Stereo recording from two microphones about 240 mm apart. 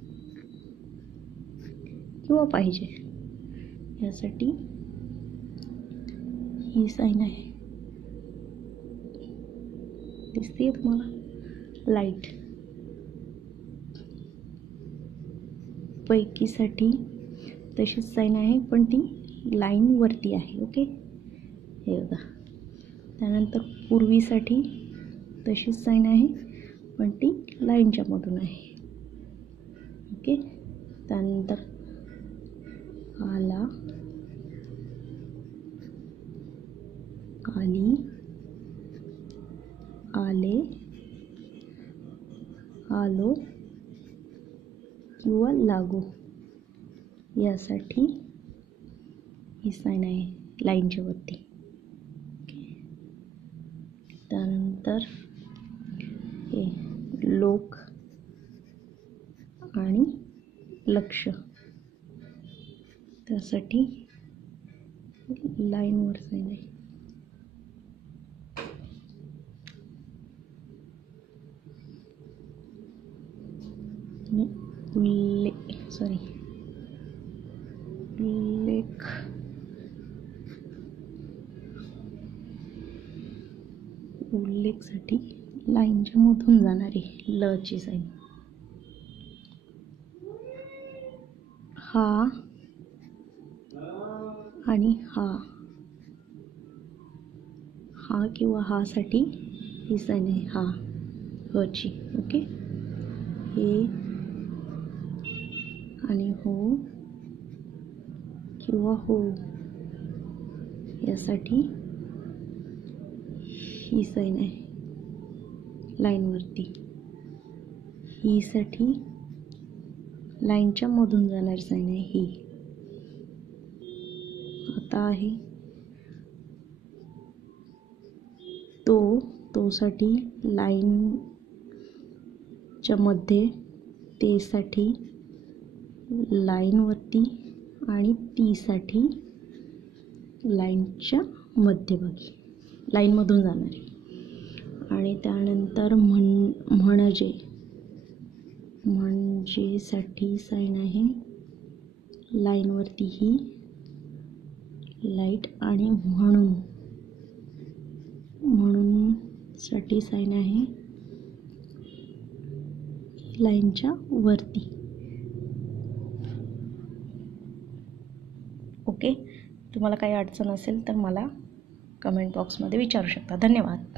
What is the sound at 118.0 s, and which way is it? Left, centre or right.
Speech, centre.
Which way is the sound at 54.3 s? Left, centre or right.
Centre.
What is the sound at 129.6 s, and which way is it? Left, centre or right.
Speech, centre.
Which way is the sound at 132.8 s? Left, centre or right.
Centre.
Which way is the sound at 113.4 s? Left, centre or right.
Centre.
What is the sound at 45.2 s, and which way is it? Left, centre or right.
A woman's voice, centre.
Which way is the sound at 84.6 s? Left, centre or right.
Centre.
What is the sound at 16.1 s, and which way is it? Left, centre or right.
A woman's voice, centre.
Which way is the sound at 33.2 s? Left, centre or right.
Centre.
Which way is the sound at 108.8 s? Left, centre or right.
Centre.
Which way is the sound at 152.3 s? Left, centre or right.
Centre.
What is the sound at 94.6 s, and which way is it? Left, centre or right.
A woman's voice, centre.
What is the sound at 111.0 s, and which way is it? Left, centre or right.
Speech, centre.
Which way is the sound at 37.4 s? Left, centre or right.
Centre.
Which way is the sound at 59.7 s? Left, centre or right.
Centre.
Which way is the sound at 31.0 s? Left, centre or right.
Centre.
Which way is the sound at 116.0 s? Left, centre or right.
Centre.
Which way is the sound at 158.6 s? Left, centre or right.
Left.